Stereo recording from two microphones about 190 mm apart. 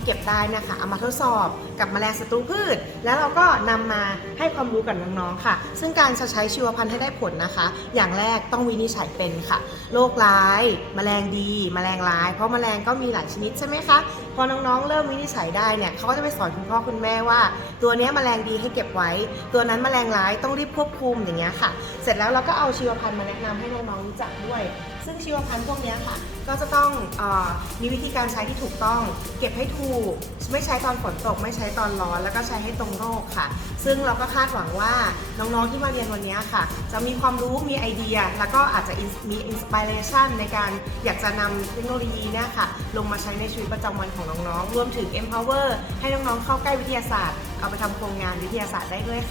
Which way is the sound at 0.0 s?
20° left (ahead or behind).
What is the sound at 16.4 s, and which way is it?
A woman's voice, 15° left (ahead or behind).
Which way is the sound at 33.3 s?
15° left (ahead or behind).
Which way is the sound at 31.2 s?
20° left (ahead or behind).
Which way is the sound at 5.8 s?
20° left (ahead or behind).